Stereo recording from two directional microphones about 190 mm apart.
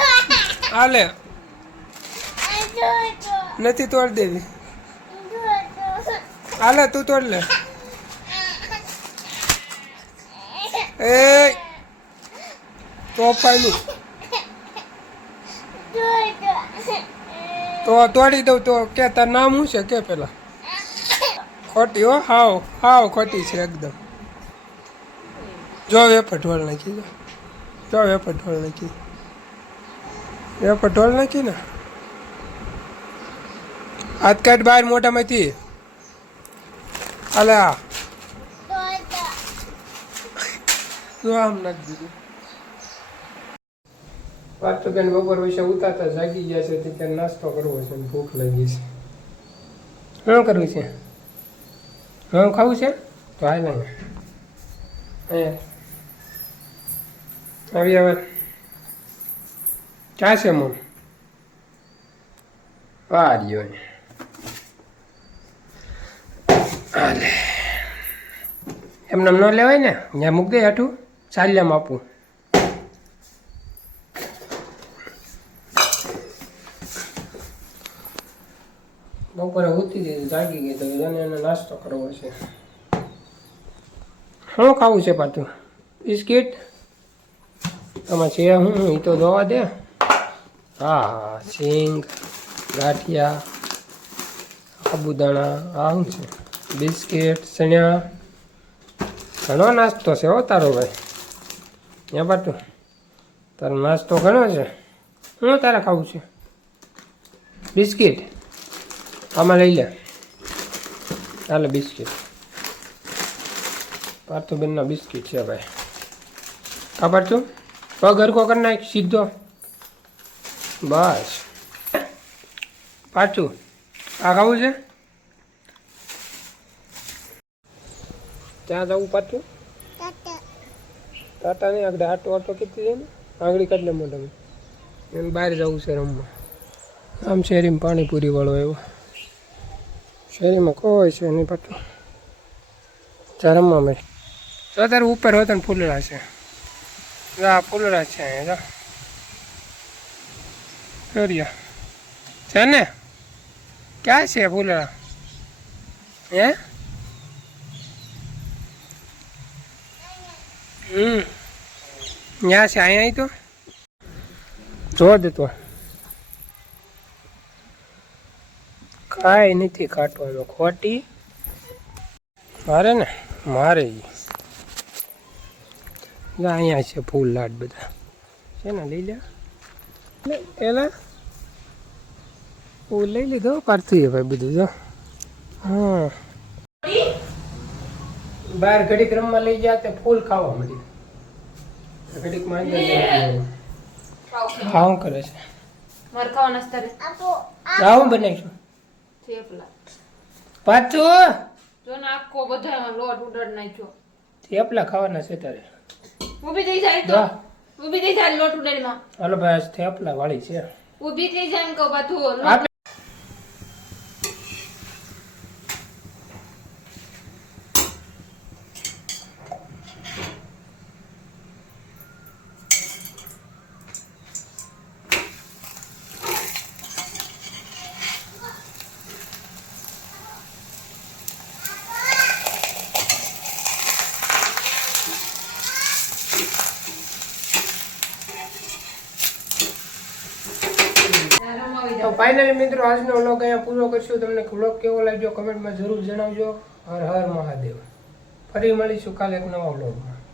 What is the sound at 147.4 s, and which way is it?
Speech, 5° left (ahead or behind).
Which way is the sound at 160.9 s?
25° left (ahead or behind).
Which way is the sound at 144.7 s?
5° left (ahead or behind).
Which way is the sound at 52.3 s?
5° right (ahead or behind).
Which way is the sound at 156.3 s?
10° left (ahead or behind).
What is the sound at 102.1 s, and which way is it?
Speech, 5° right (ahead or behind).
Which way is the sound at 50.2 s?
5° right (ahead or behind).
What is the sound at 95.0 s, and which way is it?
Speech, 5° right (ahead or behind).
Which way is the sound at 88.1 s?
5° right (ahead or behind).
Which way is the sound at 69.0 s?
5° left (ahead or behind).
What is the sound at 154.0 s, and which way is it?
Speech, 10° left (ahead or behind).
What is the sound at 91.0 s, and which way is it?
Speech, centre (ahead or behind).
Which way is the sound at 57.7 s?
5° left (ahead or behind).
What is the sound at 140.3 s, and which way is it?
Speech, 25° right (ahead or behind).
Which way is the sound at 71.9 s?
20° left (ahead or behind).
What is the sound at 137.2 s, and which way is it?
Speech, centre (ahead or behind).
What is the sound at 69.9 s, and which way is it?
Speech, 15° left (ahead or behind).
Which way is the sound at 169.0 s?
10° left (ahead or behind).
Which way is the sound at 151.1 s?
5° left (ahead or behind).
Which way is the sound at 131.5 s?
5° left (ahead or behind).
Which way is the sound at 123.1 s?
5° left (ahead or behind).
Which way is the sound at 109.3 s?
5° right (ahead or behind).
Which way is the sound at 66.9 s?
Centre (ahead or behind).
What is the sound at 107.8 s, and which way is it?
Speech, 15° right (ahead or behind).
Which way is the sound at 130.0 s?
15° left (ahead or behind).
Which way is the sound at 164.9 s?
15° left (ahead or behind).